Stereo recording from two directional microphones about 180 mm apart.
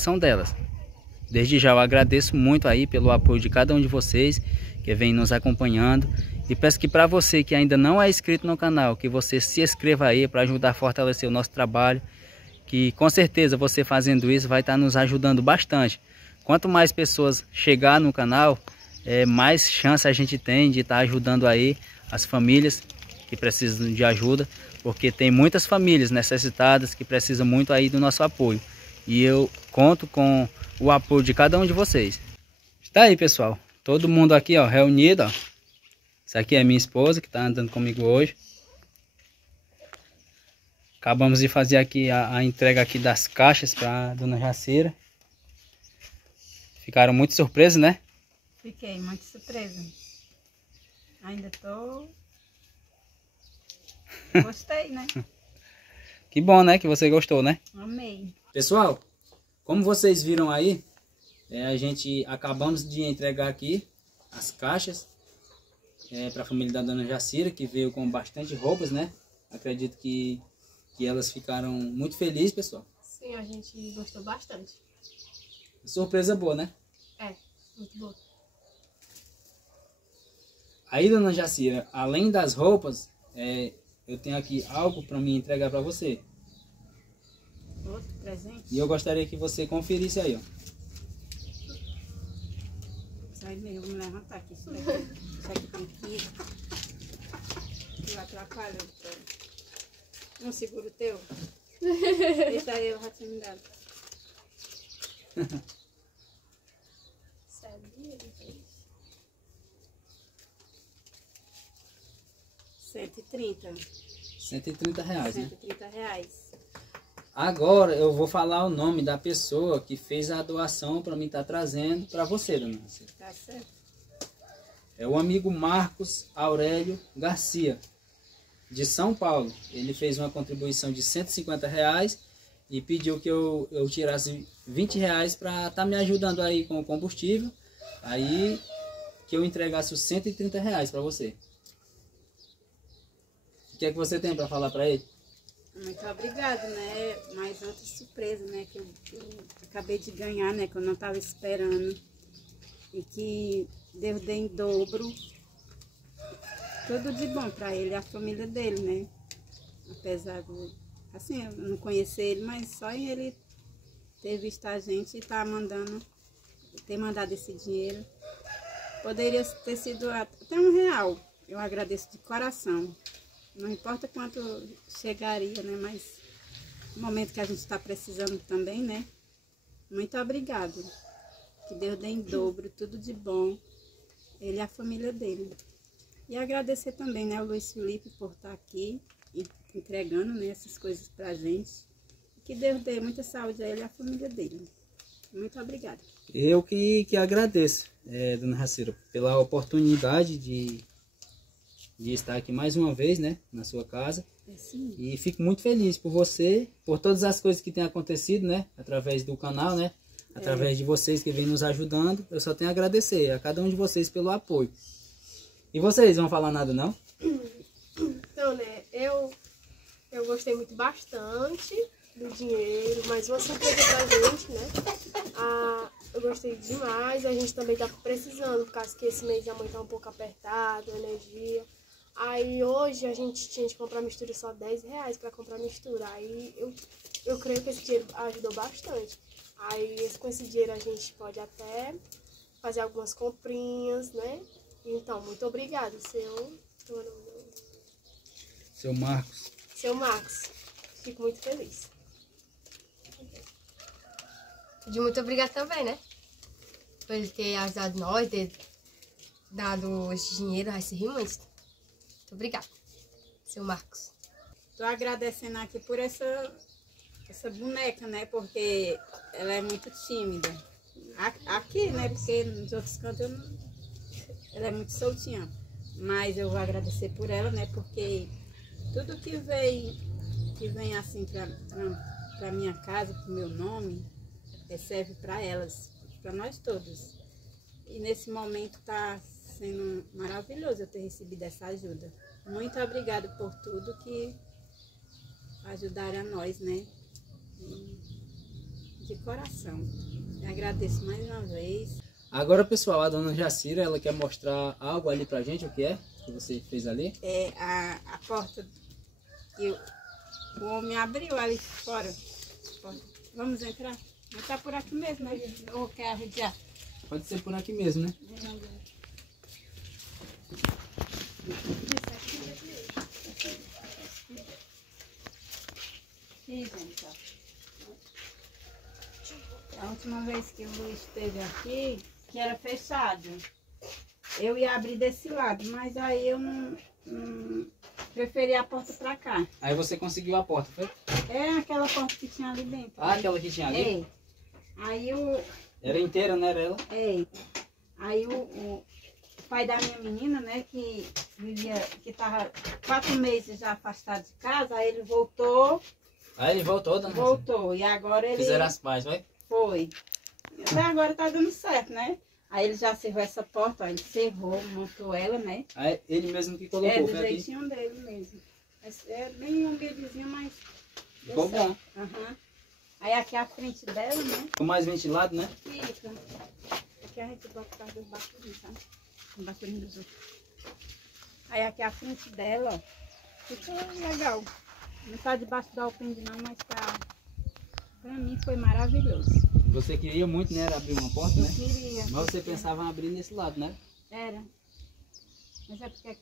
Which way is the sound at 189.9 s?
10° right (ahead or behind).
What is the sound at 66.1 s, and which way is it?
Speech, 20° left (ahead or behind).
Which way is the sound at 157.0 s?
10° left (ahead or behind).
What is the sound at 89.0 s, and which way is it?
Speech, 25° left (ahead or behind).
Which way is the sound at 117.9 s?
5° left (ahead or behind).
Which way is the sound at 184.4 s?
20° left (ahead or behind).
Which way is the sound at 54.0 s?
Centre (ahead or behind).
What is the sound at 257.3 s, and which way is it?
Speech, centre (ahead or behind).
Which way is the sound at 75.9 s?
20° left (ahead or behind).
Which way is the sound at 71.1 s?
20° left (ahead or behind).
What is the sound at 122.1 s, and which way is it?
Speech, 10° left (ahead or behind).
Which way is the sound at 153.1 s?
15° left (ahead or behind).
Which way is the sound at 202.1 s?
10° left (ahead or behind).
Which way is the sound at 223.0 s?
15° right (ahead or behind).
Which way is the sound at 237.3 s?
20° right (ahead or behind).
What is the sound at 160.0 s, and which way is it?
Speech, 15° left (ahead or behind).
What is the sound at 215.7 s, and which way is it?
Speech, 10° left (ahead or behind).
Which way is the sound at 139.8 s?
25° left (ahead or behind).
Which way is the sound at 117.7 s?
25° left (ahead or behind).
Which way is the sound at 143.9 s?
Centre (ahead or behind).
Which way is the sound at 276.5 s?
Centre (ahead or behind).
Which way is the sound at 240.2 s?
20° right (ahead or behind).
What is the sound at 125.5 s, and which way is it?
Speech, 30° left (ahead or behind).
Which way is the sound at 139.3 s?
25° left (ahead or behind).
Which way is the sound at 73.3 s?
20° right (ahead or behind).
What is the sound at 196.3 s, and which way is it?
Speech, 15° left (ahead or behind).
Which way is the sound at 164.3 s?
15° left (ahead or behind).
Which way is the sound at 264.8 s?
25° left (ahead or behind).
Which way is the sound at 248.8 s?
65° left (ahead or behind).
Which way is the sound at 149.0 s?
10° left (ahead or behind).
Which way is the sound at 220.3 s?
10° right (ahead or behind).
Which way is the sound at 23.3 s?
10° right (ahead or behind).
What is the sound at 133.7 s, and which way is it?
Speech, 25° left (ahead or behind).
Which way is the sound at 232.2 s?
20° right (ahead or behind).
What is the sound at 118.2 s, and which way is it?
Speech, 25° left (ahead or behind).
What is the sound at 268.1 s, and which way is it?
Speech, 25° left (ahead or behind).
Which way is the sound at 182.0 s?
20° left (ahead or behind).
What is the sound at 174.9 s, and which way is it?
Speech, 20° left (ahead or behind).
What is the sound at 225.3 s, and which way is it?
Speech, 20° right (ahead or behind).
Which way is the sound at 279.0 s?
25° left (ahead or behind).